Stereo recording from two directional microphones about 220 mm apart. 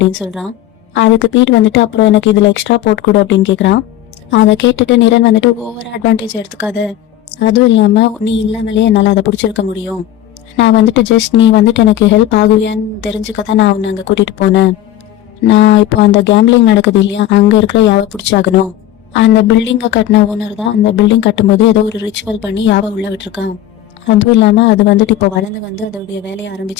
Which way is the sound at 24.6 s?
55° left (ahead or behind).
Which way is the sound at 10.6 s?
55° left (ahead or behind).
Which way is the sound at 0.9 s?
55° left (ahead or behind).